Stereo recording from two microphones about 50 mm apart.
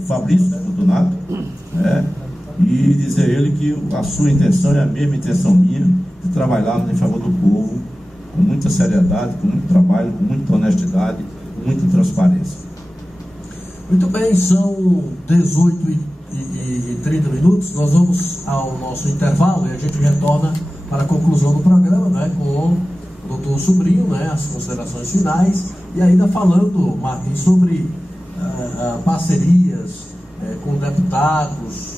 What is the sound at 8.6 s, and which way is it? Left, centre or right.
A man's voice, centre.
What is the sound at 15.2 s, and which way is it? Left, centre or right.
A man's voice, left.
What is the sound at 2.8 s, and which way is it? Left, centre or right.
A man's voice, centre.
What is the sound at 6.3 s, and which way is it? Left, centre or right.
A man's voice, centre.